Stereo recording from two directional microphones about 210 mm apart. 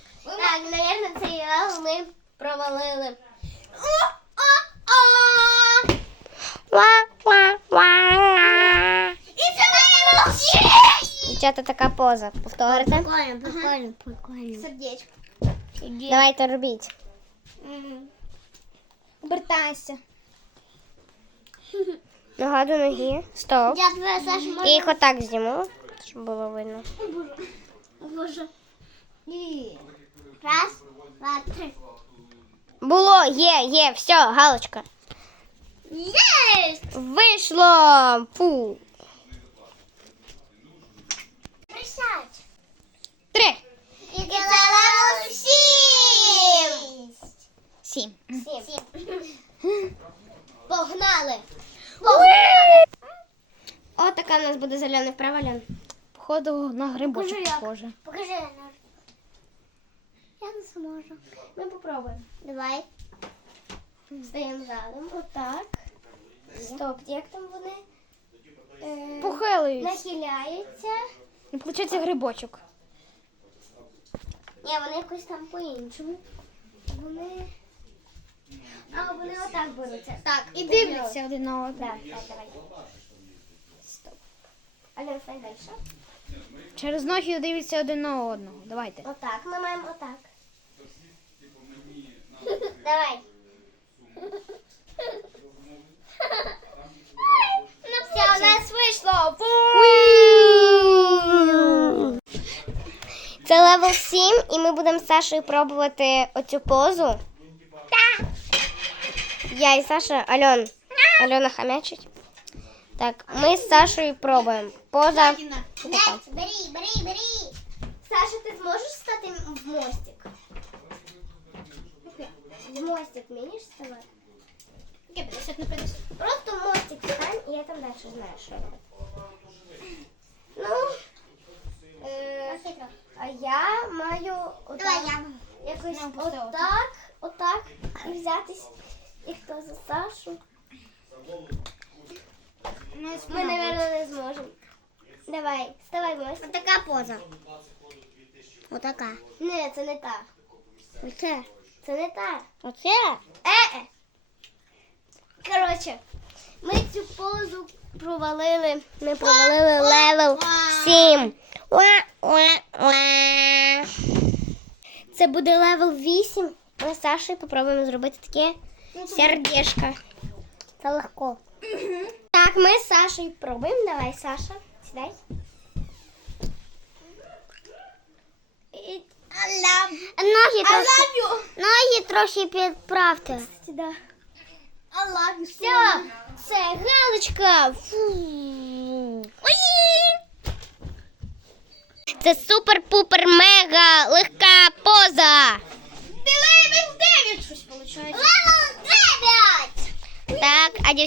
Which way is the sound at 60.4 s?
10° right (ahead or behind).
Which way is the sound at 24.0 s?
20° right (ahead or behind).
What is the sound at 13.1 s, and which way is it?
A child's voice, 55° right (ahead or behind).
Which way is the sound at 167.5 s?
40° left (ahead or behind).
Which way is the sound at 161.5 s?
20° right (ahead or behind).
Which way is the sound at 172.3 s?
45° right (ahead or behind).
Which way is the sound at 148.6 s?
50° left (ahead or behind).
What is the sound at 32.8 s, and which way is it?
A child's voice, 5° right (ahead or behind).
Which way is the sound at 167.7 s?
60° left (ahead or behind).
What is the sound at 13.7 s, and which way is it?
Speech, 35° right (ahead or behind).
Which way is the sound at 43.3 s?
5° left (ahead or behind).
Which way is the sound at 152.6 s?
20° left (ahead or behind).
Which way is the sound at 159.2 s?
25° left (ahead or behind).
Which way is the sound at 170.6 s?
5° right (ahead or behind).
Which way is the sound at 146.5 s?
50° left (ahead or behind).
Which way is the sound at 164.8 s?
40° left (ahead or behind).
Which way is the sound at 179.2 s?
15° left (ahead or behind).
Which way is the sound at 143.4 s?
5° right (ahead or behind).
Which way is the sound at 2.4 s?
10° left (ahead or behind).